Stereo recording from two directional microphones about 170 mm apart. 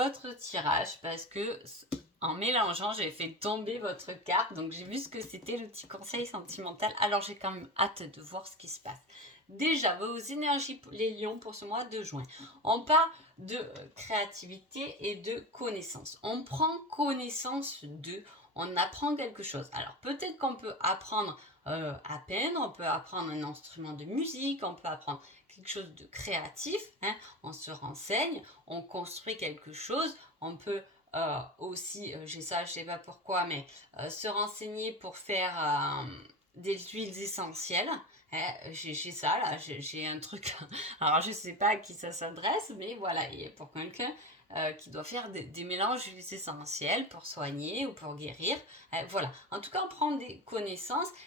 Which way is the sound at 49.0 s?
35° right (ahead or behind).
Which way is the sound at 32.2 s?
40° right (ahead or behind).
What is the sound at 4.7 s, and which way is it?
Speech, 35° right (ahead or behind).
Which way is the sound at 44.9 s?
40° right (ahead or behind).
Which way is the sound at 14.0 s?
40° right (ahead or behind).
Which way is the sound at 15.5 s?
35° right (ahead or behind).